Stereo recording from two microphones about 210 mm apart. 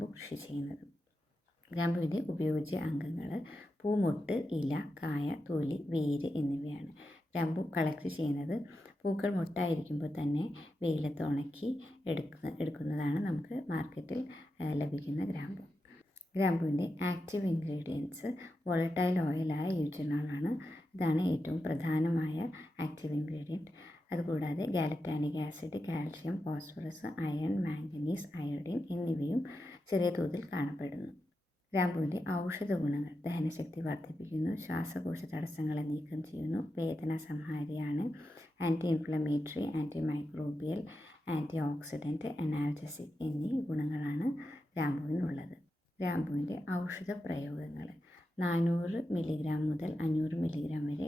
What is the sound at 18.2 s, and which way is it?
Speech, 10° right (ahead or behind).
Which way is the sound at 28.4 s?
20° left (ahead or behind).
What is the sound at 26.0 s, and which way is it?
Speech, 5° right (ahead or behind).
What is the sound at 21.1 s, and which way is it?
Speech, 25° left (ahead or behind).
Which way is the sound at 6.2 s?
25° left (ahead or behind).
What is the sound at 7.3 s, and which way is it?
Speech, 5° right (ahead or behind).